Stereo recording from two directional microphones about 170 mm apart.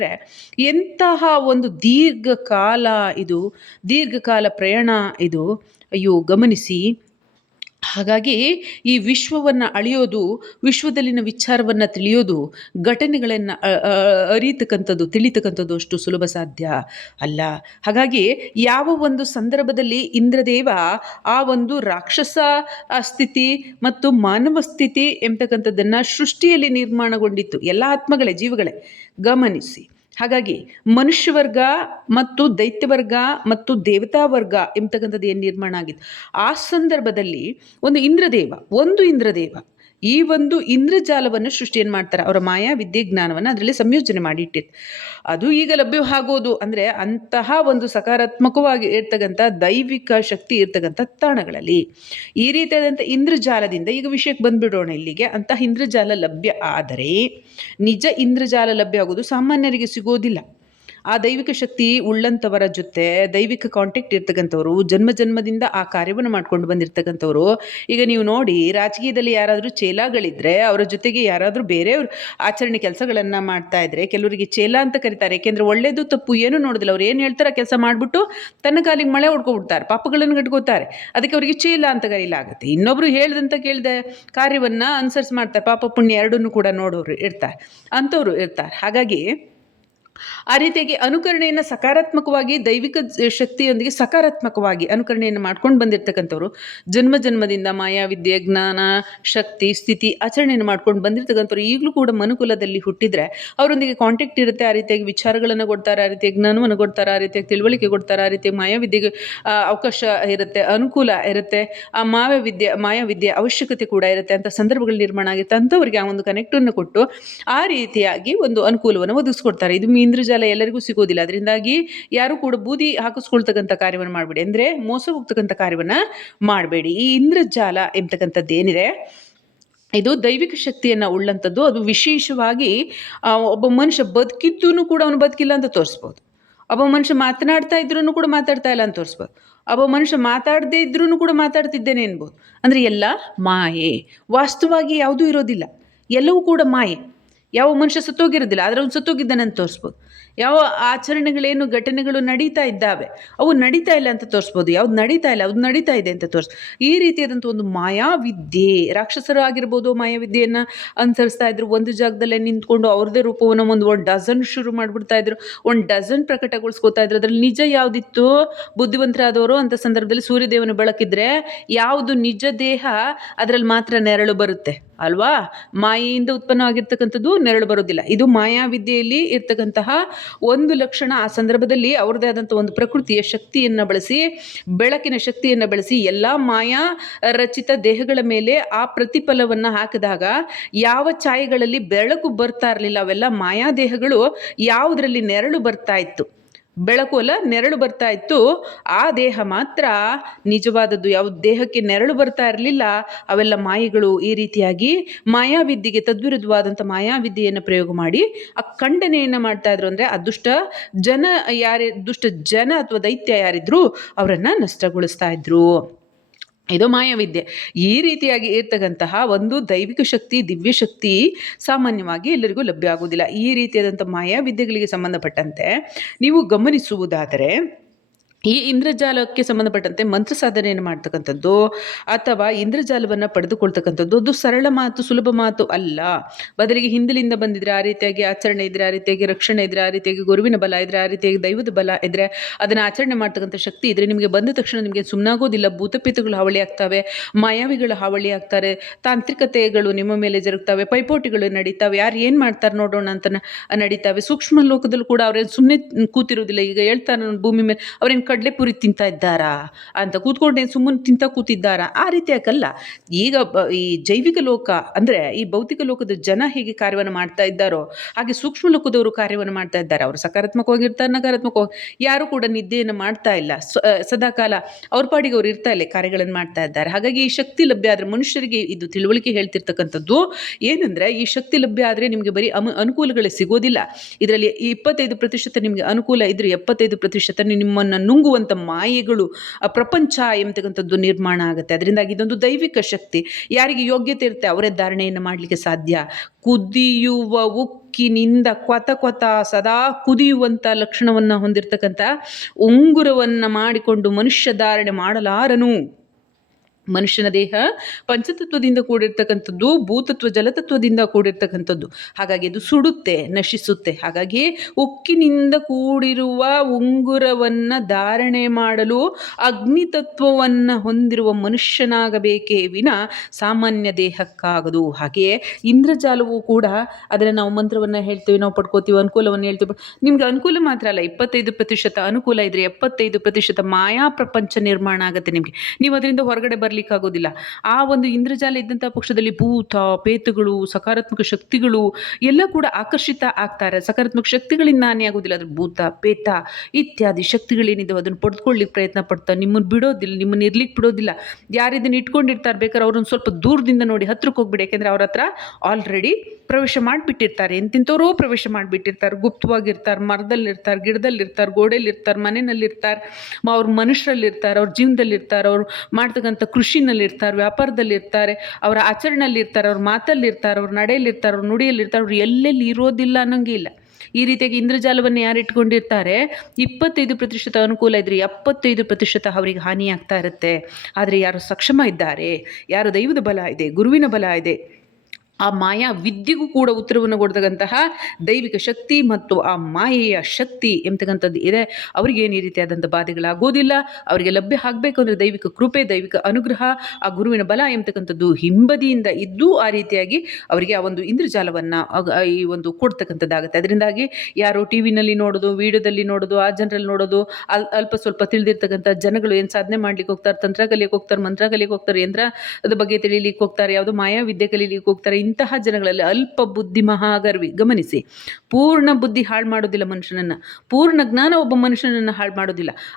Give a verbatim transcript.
ಎಂತಹ ಒಂದು ದೀರ್ಘಕಾಲ ಇದು ದೀರ್ಘಕಾಲ ಪ್ರಯಾಣ ಇದು. ಅಯ್ಯೋ ಗಮನಿಸಿ. ಹಾಗಾಗಿ ಈ ವಿಶ್ವವನ್ನು ಅಳಿಯೋದು, ವಿಶ್ವದಲ್ಲಿನ ವಿಚಾರವನ್ನು ತಿಳಿಯೋದು, ಘಟನೆಗಳನ್ನು ಅರಿತಕ್ಕಂಥದ್ದು ತಿಳಿತಕ್ಕಂಥದ್ದು ಅಷ್ಟು ಸುಲಭ ಸಾಧ್ಯ ಅಲ್ಲ. ಹಾಗಾಗಿ ಯಾವ ಒಂದು ಸಂದರ್ಭದಲ್ಲಿ ಇಂದ್ರದೇವ ಆ ಒಂದು ರಾಕ್ಷಸ ಸ್ಥಿತಿ ಮತ್ತು ಮಾನವ ಸ್ಥಿತಿ ಎಂಬತಕ್ಕಂಥದ್ದನ್ನು ಸೃಷ್ಟಿಯಲ್ಲಿ ನಿರ್ಮಾಣಗೊಂಡಿತ್ತು. ಎಲ್ಲ ಆತ್ಮಗಳೇ, ಜೀವಗಳೇ ಗಮನಿಸಿ. ಹಾಗಾಗಿ ಮನುಷ್ಯವರ್ಗ ಮತ್ತು ದೈತ್ಯವರ್ಗ ಮತ್ತು ದೇವತಾ ವರ್ಗ ಎಂಬತಕ್ಕಂಥದ್ದು ಏನು ನಿರ್ಮಾಣ ಆಗಿತ್ತು ಆ ಸಂದರ್ಭದಲ್ಲಿ ಒಂದು ಇಂದ್ರದೇವ ಒಂದು ಇಂದ್ರದೇವ ಈ ಒಂದು ಇಂದ್ರಜಾಲವನ್ನು ಸೃಷ್ಟಿಯನ್ನು ಮಾಡ್ತಾರೆ. ಅವರ ಮಾಯಾ ವಿದ್ಯೆ ಜ್ಞಾನವನ್ನು ಅದರಲ್ಲಿ ಸಂಯೋಜನೆ ಮಾಡಿ ಇಟ್ಟಿತ್ತು. ಅದು ಈಗ ಲಭ್ಯವಾಗೋದು ಅಂದರೆ ಅಂತಹ ಒಂದು ಸಕಾರಾತ್ಮಕವಾಗಿ ಇರ್ತಕ್ಕಂಥ ದೈವಿಕ ಶಕ್ತಿ ಇರ್ತಕ್ಕಂಥ ತಾಣಗಳಲ್ಲಿ ಈ ರೀತಿಯಾದಂಥ ಇಂದ್ರಜಾಲದಿಂದ ಈಗ ವಿಷಯಕ್ಕೆ ಬಂದುಬಿಡೋಣ ಇಲ್ಲಿಗೆ. ಅಂತಹ ಇಂದ್ರಜಾಲ ಲಭ್ಯ ಆದರೆ ನಿಜ ಇಂದ್ರಜಾಲ ಲಭ್ಯ ಆಗೋದು ಸಾಮಾನ್ಯರಿಗೆ ಸಿಗೋದಿಲ್ಲ. ಆ ದೈವಿಕ ಶಕ್ತಿ ಉಳ್ಳಂಥವರ ಜೊತೆ ದೈವಿಕ ಕಾಂಟ್ಯಾಕ್ಟ್ ಇರ್ತಕ್ಕಂಥವ್ರು, ಜನ್ಮ ಜನ್ಮದಿಂದ ಆ ಕಾರ್ಯವನ್ನು ಮಾಡ್ಕೊಂಡು ಬಂದಿರ್ತಕ್ಕಂಥವ್ರು. ಈಗ ನೀವು ನೋಡಿ, ರಾಜಕೀಯದಲ್ಲಿ ಯಾರಾದರೂ ಚೇಲಾಗಳಿದ್ದರೆ ಅವರ ಜೊತೆಗೆ ಯಾರಾದರೂ ಬೇರೆಯವರು ಆಚರಣೆ ಕೆಲಸಗಳನ್ನು ಮಾಡ್ತಾ ಇದ್ರೆ ಕೆಲವರಿಗೆ ಚೇಲ ಅಂತ ಕರೀತಾರೆ. ಯಾಕೆಂದರೆ ಒಳ್ಳೇದು ತಪ್ಪು ಏನು ನೋಡೋದಿಲ್ಲ, ಅವ್ರು ಏನು ಹೇಳ್ತಾರೆ ಕೆಲಸ ಮಾಡಿಬಿಟ್ಟು ತನ್ನ ಕಾಲಿಗೆ ಮಳೆ ಹೊಡ್ಕೊಬಿಡ್ತಾರೆ, ಪಾಪಗಳನ್ನು ಕಟ್ಕೋತಾರೆ. ಅದಕ್ಕೆ ಅವರಿಗೆ ಚೇಲ ಅಂತ ಕರೀಲಾಗುತ್ತೆ. ಇನ್ನೊಬ್ರು ಹೇಳ್ದಂತ ಕೇಳಿದೆ ಕಾರ್ಯವನ್ನು ಅನುಸರಿಸಿ ಮಾಡ್ತಾರೆ, ಪಾಪ ಪುಣ್ಯ ಎರಡನ್ನೂ ಕೂಡ ನೋಡೋರು ಇರ್ತಾರೆ, ಅಂಥವ್ರು ಇರ್ತಾರೆ. ಹಾಗಾಗಿ ಆ ರೀತಿಯಾಗಿ ಅನುಕರಣೆಯನ್ನು ಸಕಾರಾತ್ಮಕವಾಗಿ ದೈವಿಕ ಶಕ್ತಿಯೊಂದಿಗೆ ಸಕಾರಾತ್ಮಕವಾಗಿ ಅನುಕರಣೆಯನ್ನು ಮಾಡ್ಕೊಂಡು ಬಂದಿರತಕ್ಕಂಥವ್ರು, ಜನ್ಮ ಜನ್ಮದಿಂದ ಮಾಯಾವಿದ್ಯೆ ಜ್ಞಾನ ಶಕ್ತಿ ಸ್ಥಿತಿ ಆಚರಣೆಯನ್ನು ಮಾಡ್ಕೊಂಡು ಬಂದಿರತಕ್ಕಂಥವ್ರು ಈಗಲೂ ಕೂಡ ಮನುಕುಲದಲ್ಲಿ ಹುಟ್ಟಿದರೆ ಅವರೊಂದಿಗೆ ಕಾಂಟ್ಯಾಕ್ಟ್ ಇರುತ್ತೆ. ಆ ರೀತಿಯಾಗಿ ವಿಚಾರಗಳನ್ನು ಕೊಡ್ತಾರೆ, ಆ ರೀತಿಯಾಗಿ ಜ್ಞಾನವನ್ನು ಕೊಡ್ತಾರೆ, ಆ ರೀತಿಯಾಗಿ ತಿಳುವಳಿಕೆ ಕೊಡ್ತಾರೆ, ಆ ರೀತಿಯಾಗಿ ಮಾಯಾವಿದ್ಯೆಗೆ ಅವಕಾಶ ಇರುತ್ತೆ, ಅನುಕೂಲ ಇರುತ್ತೆ, ಆ ಮಾಯಾವಿದ್ಯೆ ಮಾಯಾವಿದ್ಯೆ ಅವಶ್ಯಕತೆ ಕೂಡ ಇರುತ್ತೆ ಅಂತ ಸಂದರ್ಭಗಳು ನಿರ್ಮಾಣ ಆಗುತ್ತೆ. ಅಂಥವ್ರಿಗೆ ಆ ಒಂದು ಕನೆಕ್ಟನ್ನು ಕೊಟ್ಟು ಆ ರೀತಿಯಾಗಿ ಒಂದು ಅನುಕೂಲವನ್ನು ಒದಗಿಸ್ಕೊಡ್ತಾರೆ. ಇದು ಇಂದ್ರಜಾಲ ಎಲ್ಲರಿಗೂ ಸಿಗೋದಿಲ್ಲ. ಅದರಿಂದಾಗಿ ಯಾರು ಕೂಡ ಬೂದಿ ಹಾಕಿಸ್ಕೊಳ್ತಕ್ಕಂಥ ಕಾರ್ಯವನ್ನು ಮಾಡಬೇಡಿ, ಅಂದರೆ ಮೋಸ ಹೋಗ್ತಕ್ಕಂಥ ಕಾರ್ಯವನ್ನು ಮಾಡಬೇಡಿ. ಈ ಇಂದ್ರಜಾಲ ಎಂಬತಕ್ಕಂಥದ್ದು ಏನಿದೆ ಇದು ದೈವಿಕ ಶಕ್ತಿಯನ್ನು ಉಳ್ಳಂಥದ್ದು. ಅದು ವಿಶೇಷವಾಗಿ ಒಬ್ಬ ಮನುಷ್ಯ ಬದುಕಿದ್ದೂ ಕೂಡ ಅವನು ಬದುಕಿಲ್ಲ ಅಂತ ತೋರಿಸ್ಬೋದು. ಒಬ್ಬ ಮನುಷ್ಯ ಮಾತನಾಡ್ತಾ ಇದ್ರೂ ಕೂಡ ಮಾತಾಡ್ತಾ ಇಲ್ಲ ಅಂತ ತೋರಿಸ್ಬೋದು. ಒಬ್ಬ ಮನುಷ್ಯ ಮಾತಾಡದೇ ಇದ್ರೂ ಕೂಡ ಮಾತಾಡ್ತಿದ್ದೇನೆ ಅನ್ಬೋದು. ಅಂದರೆ ಎಲ್ಲ ಮಾಯೆ, ವಾಸ್ತವವಾಗಿ ಯಾವುದೂ ಇರೋದಿಲ್ಲ, ಎಲ್ಲವೂ ಕೂಡ ಮಾಯೆ. ಯಾವ ಮನುಷ್ಯ ಸತ್ತೋಗಿರೋದಿಲ್ಲ, ಆದರೆ ಅವ್ನು ಸತ್ತೋಗಿದ್ದಾನೆ ಅಂತ ತೋರಿಸ್ಬೋದು. ಯಾವ ಆಚರಣೆಗಳೇನು ಘಟನೆಗಳು ನಡೀತಾ ಇದ್ದಾವೆ ಅವು ನಡೀತಾ ಇಲ್ಲ ಅಂತ ತೋರಿಸ್ಬೋದು. ಯಾವ್ದು ನಡೀತಾ ಇಲ್ಲ ಅದು ನಡೀತಾ ಇದೆ ಅಂತ ತೋರಿಸ್. ಈ ರೀತಿಯಾದಂಥ ಒಂದು ಮಾಯಾವಿದ್ಯೆ, ರಾಕ್ಷಸರು ಆಗಿರ್ಬೋದು, ಮಾಯಾವಿದ್ಯೆಯನ್ನು ಅನುಸರಿಸ್ತಾ ಇದ್ರು. ಒಂದು ಜಾಗದಲ್ಲೇ ನಿಂತ್ಕೊಂಡು ಅವ್ರದ್ದೇ ರೂಪವನ್ನು ಒಂದು ಒಂದು ಡಜನ್ ಶುರು ಮಾಡಿಬಿಡ್ತಾ ಇದ್ರು, ಒಂದು ಡಜನ್ ಪ್ರಕಟಗೊಳಿಸ್ಕೋತಾ ಇದ್ರು. ಅದರಲ್ಲಿ ನಿಜ ಯಾವುದಿತ್ತು, ಬುದ್ಧಿವಂತರಾದವರು ಅಂಥ ಸಂದರ್ಭದಲ್ಲಿ ಸೂರ್ಯದೇವನ ಬೆಳಕಿದ್ರೆ ಯಾವುದು ನಿಜ ದೇಹ ಅದರಲ್ಲಿ ಮಾತ್ರ ನೆರಳು ಬರುತ್ತೆ ಅಲ್ವಾ. ಮಾಯೆಯಿಂದ ಉತ್ಪನ್ನವಾಗಿರ್ತಕ್ಕಂಥದ್ದು ನೆರಳು ಬರೋದಿಲ್ಲ. ಇದು ಮಾಯಾವಿದ್ಯೆಯಲ್ಲಿ ಇರ್ತಕ್ಕಂತಹ ಒಂದು ಲಕ್ಷಣ. ಆ ಸಂದರ್ಭದಲ್ಲಿ ಅವ್ರದ್ದೇ ಆದಂಥ ಒಂದು ಪ್ರಕೃತಿಯ ಶಕ್ತಿಯನ್ನು ಬಳಸಿ, ಬೆಳಕಿನ ಶಕ್ತಿಯನ್ನು ಬಳಸಿ ಎಲ್ಲ ಮಾಯಾ ರಚಿತ ದೇಹಗಳ ಮೇಲೆ ಆ ಪ್ರತಿಫಲವನ್ನು ಹಾಕಿದಾಗ ಯಾವ ಛಾಯೆಗಳಲ್ಲಿ ಬೆಳಕು ಬರ್ತಾ ಇರಲಿಲ್ಲ ಅವೆಲ್ಲ ಮಾಯಾ ದೇಹಗಳು ಯಾವುದರಲ್ಲಿ ನೆರಳು ಬರ್ತಾ ಇತ್ತು, ಬೆಳಕು ಅಲ್ಲ ನೆರಳು ಬರ್ತಾ ಇತ್ತು, ಆ ದೇಹ ಮಾತ್ರ ನಿಜವಾದದ್ದು. ಯಾವ ದೇಹಕ್ಕೆ ನೆರಳು ಬರ್ತಾ ಇರಲಿಲ್ಲ ಅವೆಲ್ಲ ಮಾಯೆಗಳು. ಈ ರೀತಿಯಾಗಿ ಮಾಯಾವಿದ್ಯೆಗೆ ತದ್ವಿರುದ್ಧವಾದಂಥ ಮಾಯಾವಿದ್ಯೆಯನ್ನು ಪ್ರಯೋಗ ಮಾಡಿ ಆ ಖಂಡನೆಯನ್ನು ಮಾಡ್ತಾ ಇದ್ರು. ಅಂದರೆ ಆ ದುಷ್ಟ ಜನ ಯಾರೇ ದುಷ್ಟ ಜನ ಅಥವಾ ದೈತ್ಯ ಯಾರಿದ್ರು ಅವರನ್ನು ನಷ್ಟಗೊಳಿಸ್ತಾ ಇದ್ರು. ಇದು ಮಾಯಾವಿದ್ಯೆ. ಈ ರೀತಿಯಾಗಿ ಇರ್ತಕ್ಕಂತಹ ಒಂದು ದೈವಿಕ ಶಕ್ತಿ, ದಿವ್ಯ ಶಕ್ತಿ ಸಾಮಾನ್ಯವಾಗಿ ಎಲ್ಲರಿಗೂ ಲಭ್ಯ ಆಗುವುದಿಲ್ಲ. ಈ ರೀತಿಯಾದಂಥ ಮಾಯಾವಿದ್ಯೆಗಳಿಗೆ ಸಂಬಂಧಪಟ್ಟಂತೆ ನೀವು ಗಮನಿಸುವುದಾದರೆ, ಈ ಇಂದ್ರಜಾಲಕ್ಕೆ ಸಂಬಂಧಪಟ್ಟಂತೆ ಮಂತ್ರ ಸಾಧನೆಯನ್ನು ಮಾಡ್ತಕ್ಕಂಥದ್ದು ಅಥವಾ ಇಂದ್ರಜಾಲವನ್ನು ಪಡೆದುಕೊಳ್ತಕ್ಕಂಥದ್ದು ಅದು ಸರಳ ಮಾತು, ಸುಲಭ ಮಾತು ಅಲ್ಲ. ಬದಲಿಗೆ ಹಿಂದಿಲಿಂದ ಬಂದಿದ್ರೆ, ಆ ರೀತಿಯಾಗಿ ಆಚರಣೆ ಇದ್ದರೆ, ಆ ರೀತಿಯಾಗಿ ರಕ್ಷಣೆ ಇದ್ದರೆ, ಆ ರೀತಿಯಾಗಿ ಗುರುವಿನ ಬಲ ಇದ್ದರೆ, ಆ ರೀತಿಯಾಗಿ ದೈವದ ಬಲ ಇದ್ದರೆ, ಅದನ್ನು ಆಚರಣೆ ಮಾಡ್ತಕ್ಕಂಥ ಶಕ್ತಿ ಇದ್ದರೆ ನಿಮಗೆ ಬಂದ ತಕ್ಷಣ ನಿಮಗೆ ಸುಮ್ಮನಾಗೋದಿಲ್ಲ. ಭೂತಪಿತಗಳು ಹಾವಳಿ ಆಗ್ತವೆ, ಮಾಯಾವಿಗಳು ಹಾವಳಿ ಆಗ್ತಾರೆ, ತಾಂತ್ರಿಕತೆಗಳು ನಿಮ್ಮ ಮೇಲೆ ಜರುಗ್ತವೆ, ಪೈಪೋಟಿಗಳು ನಡೀತಾವೆ, ಯಾರು ಏನು ಮಾಡ್ತಾರೆ ನೋಡೋಣ ಅಂತ ನಡೀತಾವೆ. ಸೂಕ್ಷ್ಮ ಲೋಕದಲ್ಲೂ ಕೂಡ ಅವ್ರೇನು ಸುಮ್ಮನೆ ಕೂತಿರೋದಿಲ್ಲ. ಈಗ ಹೇಳ್ತಾರೆ ಭೂಮಿ ಮೇಲೆ ಅವ್ರೇನು ಕಡಲೆ ಪುರಿ ತಿಂತಾ ಇದ್ದಾರಾ ಅಂತ ಕೂತ್ಕೊಂಡೇನು ಸುಮ್ಮನೆ ತಿಂತ ಕೂತಿದ್ದಾರಾ, ಆ ರೀತಿಯಾಗಲ್ಲ. ಈಗ ಈ ಜೈವಿಕ ಲೋಕ ಅಂದರೆ ಈ ಭೌತಿಕ ಲೋಕದ ಜನ ಹೇಗೆ ಕಾರ್ಯವನ್ನು ಮಾಡ್ತಾ ಇದ್ದಾರೋ ಹಾಗೆ ಸೂಕ್ಷ್ಮ ಲೋಕದವರು ಕಾರ್ಯವನ್ನು ಮಾಡ್ತಾ ಇದ್ದಾರೆ. ಅವರು ಸಕಾರಾತ್ಮಕವಾಗಿರ್ತಾರೆ, ನಕಾರಾತ್ಮಕವಾಗಿ ಯಾರು ಕೂಡ ನಿದ್ದೆಯನ್ನು ಮಾಡ್ತಾ ಇಲ್ಲ. ಸದಾಕಾಲ ಅವ್ರ ಪಾಡಿಗೆ ಅವ್ರು ಇರ್ತಾ ಇಲ್ಲ, ಕಾರ್ಯಗಳನ್ನು ಮಾಡ್ತಾ ಇದ್ದಾರೆ. ಹಾಗಾಗಿ ಈ ಶಕ್ತಿ ಲಭ್ಯ ಆದರೆ ಮನುಷ್ಯರಿಗೆ ಇದು ತಿಳುವಳಿಕೆ ಹೇಳ್ತಿರ್ತಕ್ಕಂಥದ್ದು ಏನಂದರೆ, ಈ ಶಕ್ತಿ ಲಭ್ಯ ಆದರೆ ನಿಮಗೆ ಬರೀ ಅನು ಅನುಕೂಲಗಳೇ ಸಿಗೋದಿಲ್ಲ. ಇದರಲ್ಲಿ ಇಪ್ಪತ್ತೈದು ಪ್ರತಿಶತ ನಿಮಗೆ ಅನುಕೂಲ ಇದ್ರೆ ಎಪ್ಪತ್ತೈದು ಪ್ರತಿಶತ ನಿಮ್ಮನ್ನು ನುಂಗುವಂಥ ಮಾಯೆಗಳು, ಪ್ರಪಂಚ ಎಂಬತಕ್ಕಂಥದ್ದು ನಿರ್ಮಾಣ ಆಗುತ್ತೆ. ಅದರಿಂದಾಗಿ ಇದೊಂದು ದೈವಿಕ ಶಕ್ತಿ. ಯಾರಿಗೆ ಯೋಗ್ಯತೆ ಇರುತ್ತೆ ಅವರೇ ಧಾರಣೆಯನ್ನು ಮಾಡಲಿಕ್ಕೆ ಸಾಧ್ಯ. ಕುದಿಯುವ ಉಕ್ಕಿನಿಂದ ಕ್ವತ ಕ್ವತ ಸದಾ ಕುದಿಯುವಂಥ ಲಕ್ಷಣವನ್ನು ಹೊಂದಿರತಕ್ಕಂಥ ಉಂಗುರವನ್ನು ಮಾಡಿಕೊಂಡು ಮನುಷ್ಯ ಧಾರಣೆ ಮಾಡಲಾರನು. ಮನುಷ್ಯನ ದೇಹ ಪಂಚತತ್ವದಿಂದ ಕೂಡಿರ್ತಕ್ಕಂಥದ್ದು, ಭೂತತ್ವ ಜಲತತ್ವದಿಂದ ಕೂಡಿರ್ತಕ್ಕಂಥದ್ದು. ಹಾಗಾಗಿ ಅದು ಸುಡುತ್ತೆ, ನಶಿಸುತ್ತೆ. ಹಾಗಾಗಿ ಉಕ್ಕಿನಿಂದ ಕೂಡಿರುವ ಉಂಗುರವನ್ನು ಧಾರಣೆ ಮಾಡಲು ಅಗ್ನಿತತ್ವವನ್ನು ಹೊಂದಿರುವ ಮನುಷ್ಯನಾಗಬೇಕೇ ವಿನ ಸಾಮಾನ್ಯ ದೇಹಕ್ಕಾಗದು. ಹಾಗೆಯೇ ಇಂದ್ರಜಾಲವೂ ಕೂಡ ಅದನ್ನು ನಾವು ಮಂತ್ರವನ್ನು ಹೇಳ್ತೀವಿ, ನಾವು ಪಡ್ಕೋತೀವಿ, ಅನುಕೂಲವನ್ನು ಹೇಳ್ತೀವಿ. ನಿಮ್ಗೆ ಅನುಕೂಲ ಮಾತ್ರ ಅಲ್ಲ, ಇಪ್ಪತ್ತೈದು ಪ್ರತಿಶತ ಅನುಕೂಲ ಇದ್ರೆ ಎಪ್ಪತ್ತೈದು ಪ್ರತಿಶತ ಮಾಯಾ ಪ್ರಪಂಚ ನಿರ್ಮಾಣ ಆಗುತ್ತೆ ನಿಮಗೆ. ನೀವು ಅದರಿಂದ ಹೊರಗಡೆ ಬರಲಿ ಆಗೋದಿಲ್ಲ. ಆ ಒಂದು ಇಂದ್ರಜಾಲ ಇದ್ದಂಥ ಪಕ್ಷದಲ್ಲಿ ಭೂತ ಪೇತಗಳು, ಸಕಾರಾತ್ಮಕ ಶಕ್ತಿಗಳು ಎಲ್ಲ ಕೂಡ ಆಕರ್ಷಿತ ಆಗ್ತಾರೆ. ಸಕಾರಾತ್ಮಕ ಶಕ್ತಿಗಳಿಂದ ಹಾನಿ ಆಗೋದಿಲ್ಲ. ಅದ್ರ ಭೂತ ಪೇತ ಇತ್ಯಾದಿ ಶಕ್ತಿಗಳೇನಿದೆ ಅದನ್ನು ಪಡೆದುಕೊಳ್ಳಿಕ್ಕೆ ಪ್ರಯತ್ನ ಪಡ್ತಾರೆ. ನಿಮ್ಮನ್ನು ಬಿಡೋದಿಲ್ಲ, ನಿಮ್ಮನ್ನು ಇರ್ಲಿಕ್ಕೆ ಬಿಡೋದಿಲ್ಲ. ಯಾರಿದ್ದನ್ನು ಇಟ್ಕೊಂಡಿರ್ತಾರೆ ಬೇಕಾದ್ರೆ ಅವ್ರನ್ನ ಸ್ವಲ್ಪ ದೂರದಿಂದ ನೋಡಿ, ಹತ್ರಕ್ಕೆ ಹೋಗ್ಬಿಡಿ. ಯಾಕೆಂದರೆ ಅವ್ರ ಹತ್ರ ಆಲ್ರೆಡಿ ಪ್ರವೇಶ ಮಾಡಿಬಿಟ್ಟಿರ್ತಾರೆ. ಎಂತಿಂಥವರೋ ಪ್ರವೇಶ ಮಾಡಿಬಿಟ್ಟಿರ್ತಾರೆ. ಗುಪ್ತವಾಗಿರ್ತಾರೆ, ಮರದಲ್ಲಿರ್ತಾರೆ, ಗಿಡದಲ್ಲಿರ್ತಾರೆ, ಗೋಡೆಯಲ್ಲಿರ್ತಾರೆ, ಮನೆಯಲ್ಲಿರ್ತಾರೆ, ಅವ್ರ ಮನುಷ್ಯರಲ್ಲಿರ್ತಾರೆ, ಅವ್ರ ಜೀವನದಲ್ಲಿರ್ತಾರೆ, ಅವ್ರು ಮಾಡ್ತಕ್ಕಂಥ ಕೃಷಿನಲ್ಲಿರ್ತಾರೆ, ವ್ಯಾಪಾರದಲ್ಲಿರ್ತಾರೆ, ಅವರ ಆಚರಣೆಯಲ್ಲಿರ್ತಾರೆ, ಅವ್ರ ಮಾತಲ್ಲಿರ್ತಾರೆ, ಅವ್ರ ನಡೆಯಲ್ಲಿರ್ತಾರೆ, ಅವ್ರ ನುಡಿಯಲ್ಲಿರ್ತಾರೆ. ಅವ್ರು ಎಲ್ಲೆಲ್ಲಿ ಇರೋದಿಲ್ಲ ಅನ್ನೋಂಗೆ ಇಲ್ಲ. ಈ ರೀತಿಯಾಗಿ ಇಂದ್ರಜಾಲವನ್ನು ಯಾರು ಇಟ್ಕೊಂಡಿರ್ತಾರೆ, ಇಪ್ಪತ್ತೈದು ಪ್ರತಿಶತ ಅನುಕೂಲ ಇದ್ರೆ ಎಪ್ಪತ್ತೈದು ಪ್ರತಿಶತ ಅವರಿಗೆ ಹಾನಿಯಾಗ್ತಾ ಇರುತ್ತೆ. ಆದರೆ ಯಾರು ಸಕ್ಷಮ ಇದ್ದಾರೆ, ಯಾರು ದೈವದ ಬಲ ಇದೆ, ಗುರುವಿನ ಬಲ ಇದೆ, ಆ ಮಾಯಾ ವಿದ್ಯೆಗೂ ಕೂಡ ಉತ್ತರವನ್ನು ಕೊಡ್ತಕ್ಕಂತಹ ದೈವಿಕ ಶಕ್ತಿ ಮತ್ತು ಆ ಮಾಯೆಯ ಶಕ್ತಿ ಎಂಬತಕ್ಕಂಥದ್ದು ಇದೆ, ಅವರಿಗೇನು ಈ ರೀತಿಯಾದಂಥ ಬಾಧೆಗಳಾಗೋದಿಲ್ಲ. ಅವರಿಗೆ ಲಭ್ಯ ಆಗಬೇಕು ಅಂದರೆ ದೈವಿಕ ಕೃಪೆ, ದೈವಿಕ ಅನುಗ್ರಹ, ಆ ಗುರುವಿನ ಬಲ ಎಂಬತಕ್ಕಂಥದ್ದು ಹಿಂಬದಿಯಿಂದ ಇದ್ದು ಆ ರೀತಿಯಾಗಿ ಅವರಿಗೆ ಆ ಒಂದು ಇಂದ್ರಜಾಲವನ್ನು ಈ ಒಂದು ಕೊಡ್ತಕ್ಕಂಥದ್ದಾಗುತ್ತೆ. ಅದರಿಂದಾಗಿ ಯಾರು ಟಿ ವಿನಲ್ಲಿ ನೋಡೋದು, ವಿಡಿಯೋದಲ್ಲಿ ನೋಡೋದು, ಆ ಜನರಲ್ಲಿ ನೋಡೋದು, ಅಲ್ ಅಲ್ಪ ಸ್ವಲ್ಪ ತಿಳಿದಿರ್ತಕ್ಕಂಥ ಜನಗಳು ಏನು ಸಾಧನೆ ಮಾಡ್ಲಿಕ್ಕೆ ಹೋಗ್ತಾರೆ, ತಂತ್ರ ಕಲಿಯಕ್ಕೆ ಹೋಗ್ತಾರೆ, ಮಂತ್ರ ಕಲಿಯಕ್ಕೆ ಹೋಗ್ತಾರೆ, ಯಂತ್ರದ ಬಗ್ಗೆ ತಿಳಿಲಿಕ್ಕೆ ಹೋಗ್ತಾರೆ, ಯಾವುದೋ ಮಾಯಾ ವಿದ್ಯೆ ಕಲೀಲಿಕ್ಕೆ ಹೋಗ್ತಾರೆ. ಇಂತಹ ಜನಗಳಲ್ಲಿ ಅಲ್ಪ ಬುದ್ಧಿ ಮಹಾಗರ್ವಿ. ಗಮನಿಸಿ, ಪೂರ್ಣ ಬುದ್ಧಿ ಹಾಳು ಮಾಡೋದಿಲ್ಲ ಮನುಷ್ಯನನ್ನು, ಪೂರ್ಣ ಜ್ಞಾನ ಒಬ್ಬ ಮನುಷ್ಯನನ್ನು ಹಾಳು ಮಾಡೋದಿಲ್ಲ.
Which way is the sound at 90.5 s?
15° left (ahead or behind).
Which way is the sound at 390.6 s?
15° left (ahead or behind).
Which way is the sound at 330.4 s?
25° left (ahead or behind).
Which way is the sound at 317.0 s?
20° left (ahead or behind).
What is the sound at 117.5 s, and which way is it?
Speech, 5° left (ahead or behind).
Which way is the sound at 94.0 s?
30° left (ahead or behind).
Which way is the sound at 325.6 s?
30° left (ahead or behind).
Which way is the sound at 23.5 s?
15° left (ahead or behind).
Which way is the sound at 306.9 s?
15° left (ahead or behind).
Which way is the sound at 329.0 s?
25° left (ahead or behind).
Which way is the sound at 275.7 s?
25° left (ahead or behind).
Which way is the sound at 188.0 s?
15° left (ahead or behind).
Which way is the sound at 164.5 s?
15° left (ahead or behind).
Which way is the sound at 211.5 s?
20° left (ahead or behind).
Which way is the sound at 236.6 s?
10° left (ahead or behind).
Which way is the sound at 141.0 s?
15° left (ahead or behind).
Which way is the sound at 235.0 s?
20° left (ahead or behind).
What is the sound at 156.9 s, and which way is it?
Speech, 10° left (ahead or behind).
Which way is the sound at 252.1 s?
20° left (ahead or behind).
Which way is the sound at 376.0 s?
30° left (ahead or behind).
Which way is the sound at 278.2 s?
15° left (ahead or behind).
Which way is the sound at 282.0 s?
10° left (ahead or behind).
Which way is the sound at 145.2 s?
15° left (ahead or behind).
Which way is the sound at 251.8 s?
5° left (ahead or behind).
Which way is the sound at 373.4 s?
15° left (ahead or behind).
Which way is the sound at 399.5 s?
25° left (ahead or behind).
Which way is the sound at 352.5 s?
30° left (ahead or behind).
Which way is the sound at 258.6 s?
15° left (ahead or behind).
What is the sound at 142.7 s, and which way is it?
Speech, centre (ahead or behind).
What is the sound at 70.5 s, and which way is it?
Speech, 10° left (ahead or behind).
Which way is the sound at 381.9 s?
20° left (ahead or behind).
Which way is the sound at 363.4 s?
30° left (ahead or behind).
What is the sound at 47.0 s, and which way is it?
A woman's voice, 15° left (ahead or behind).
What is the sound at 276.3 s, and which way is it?
Speech, centre (ahead or behind).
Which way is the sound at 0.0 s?
15° left (ahead or behind).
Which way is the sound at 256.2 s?
15° left (ahead or behind).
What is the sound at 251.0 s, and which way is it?
Speech, 25° left (ahead or behind).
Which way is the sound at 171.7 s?
10° left (ahead or behind).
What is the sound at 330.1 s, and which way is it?
Speech, 15° left (ahead or behind).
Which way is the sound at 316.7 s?
10° left (ahead or behind).